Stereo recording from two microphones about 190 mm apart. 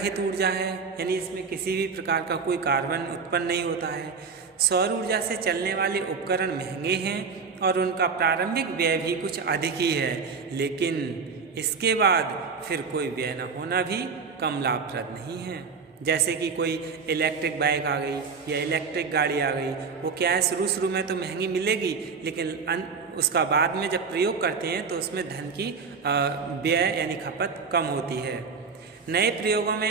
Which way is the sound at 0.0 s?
60° right (ahead or behind).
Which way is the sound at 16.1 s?
60° right (ahead or behind).